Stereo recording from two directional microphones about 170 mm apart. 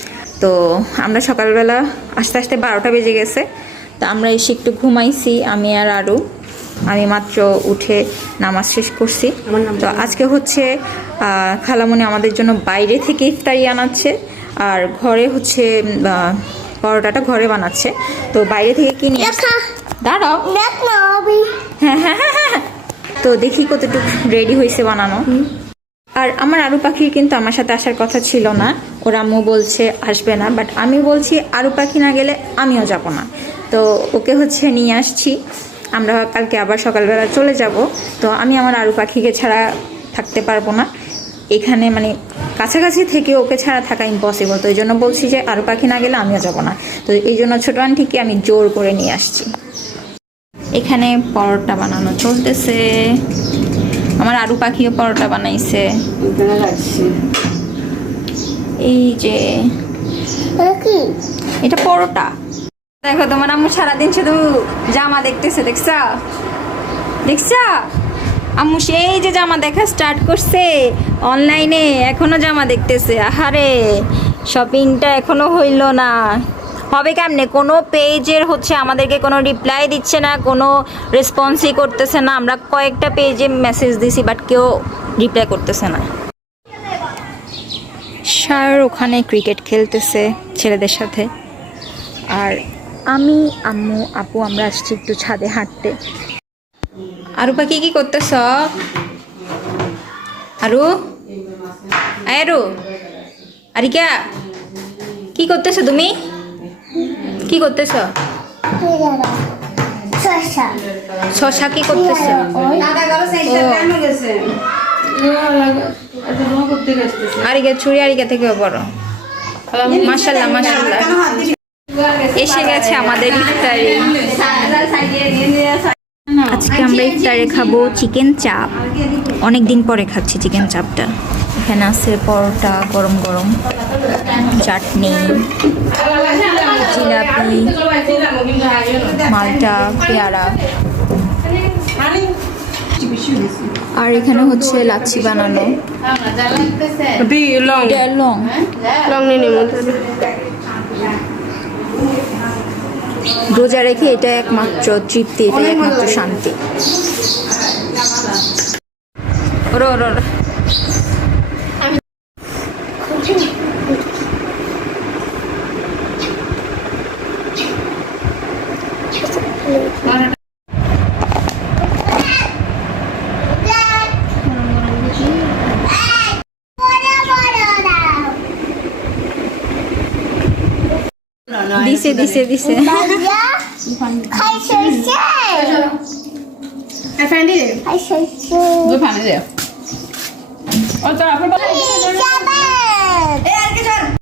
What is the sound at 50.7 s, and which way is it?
A woman's voice, centre (ahead or behind).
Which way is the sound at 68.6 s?
Centre (ahead or behind).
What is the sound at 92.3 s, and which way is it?
Speech, 10° right (ahead or behind).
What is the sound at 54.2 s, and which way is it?
A woman's voice, centre (ahead or behind).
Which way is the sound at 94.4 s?
Centre (ahead or behind).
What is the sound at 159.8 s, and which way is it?
A woman's voice, 10° left (ahead or behind).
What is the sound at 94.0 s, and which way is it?
Speech, 10° right (ahead or behind).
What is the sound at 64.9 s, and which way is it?
A woman's voice, 15° left (ahead or behind).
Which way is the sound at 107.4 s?
5° right (ahead or behind).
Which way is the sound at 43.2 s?
15° right (ahead or behind).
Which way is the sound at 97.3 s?
Centre (ahead or behind).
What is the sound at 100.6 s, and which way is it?
A woman's voice, centre (ahead or behind).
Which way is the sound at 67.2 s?
10° left (ahead or behind).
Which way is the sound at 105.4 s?
5° right (ahead or behind).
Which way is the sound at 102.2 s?
Centre (ahead or behind).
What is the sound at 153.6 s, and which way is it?
A woman's voice, 15° left (ahead or behind).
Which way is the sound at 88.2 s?
5° right (ahead or behind).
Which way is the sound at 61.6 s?
10° right (ahead or behind).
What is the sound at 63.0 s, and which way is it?
A woman's voice, 5° left (ahead or behind).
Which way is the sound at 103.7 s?
Centre (ahead or behind).